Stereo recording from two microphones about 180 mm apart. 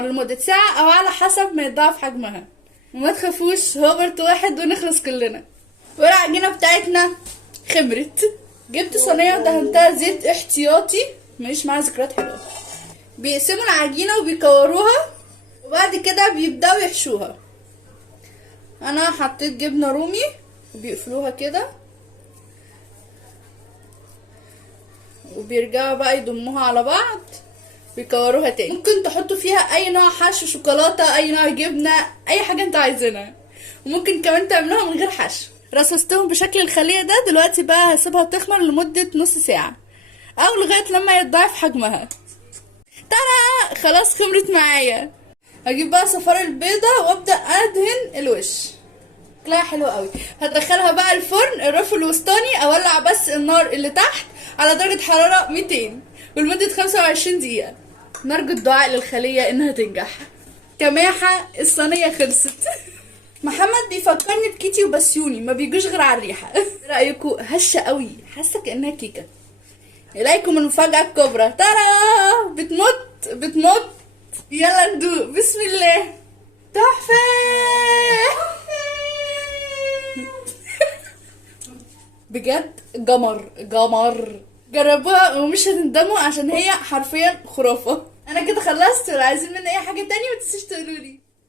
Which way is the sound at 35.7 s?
45° left (ahead or behind).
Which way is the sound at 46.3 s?
Centre (ahead or behind).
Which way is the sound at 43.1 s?
45° left (ahead or behind).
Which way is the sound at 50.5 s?
Centre (ahead or behind).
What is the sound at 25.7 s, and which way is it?
Speech, 20° right (ahead or behind).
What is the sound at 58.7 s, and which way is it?
A woman's voice, 20° right (ahead or behind).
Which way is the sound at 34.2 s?
45° left (ahead or behind).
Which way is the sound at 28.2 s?
Centre (ahead or behind).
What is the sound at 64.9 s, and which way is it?
A woman's voice, centre (ahead or behind).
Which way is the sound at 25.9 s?
Centre (ahead or behind).